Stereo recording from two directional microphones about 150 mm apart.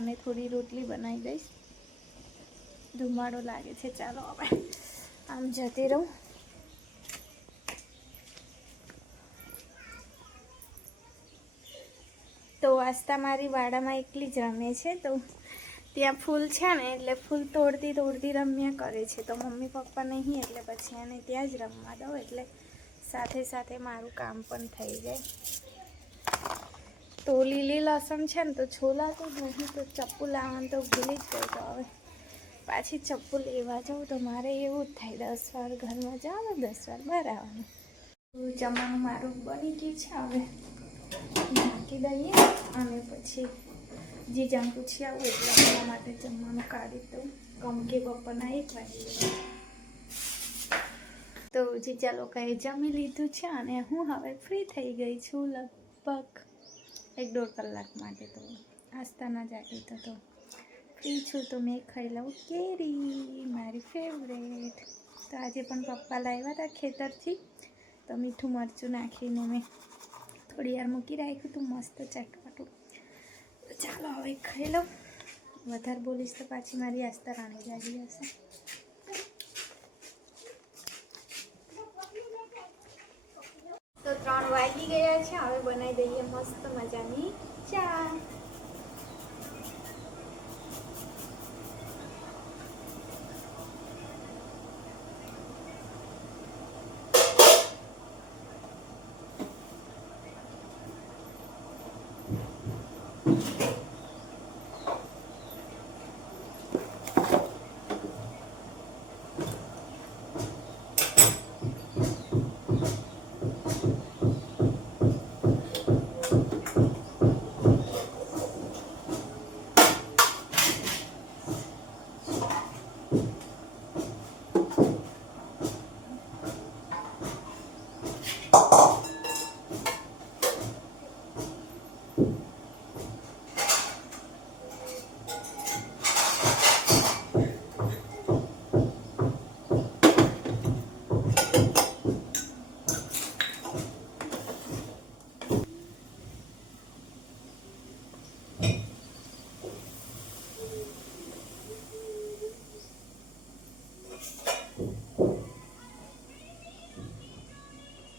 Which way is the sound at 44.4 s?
15° left (ahead or behind).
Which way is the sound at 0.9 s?
5° left (ahead or behind).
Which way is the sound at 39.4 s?
20° left (ahead or behind).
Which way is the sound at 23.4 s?
Centre (ahead or behind).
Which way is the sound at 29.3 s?
10° left (ahead or behind).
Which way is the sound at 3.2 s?
10° left (ahead or behind).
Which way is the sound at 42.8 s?
15° left (ahead or behind).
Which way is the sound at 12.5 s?
15° left (ahead or behind).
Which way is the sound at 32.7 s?
10° left (ahead or behind).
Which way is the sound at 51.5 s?
15° left (ahead or behind).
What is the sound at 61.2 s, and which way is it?
A woman's voice, 15° left (ahead or behind).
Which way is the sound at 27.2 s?
10° left (ahead or behind).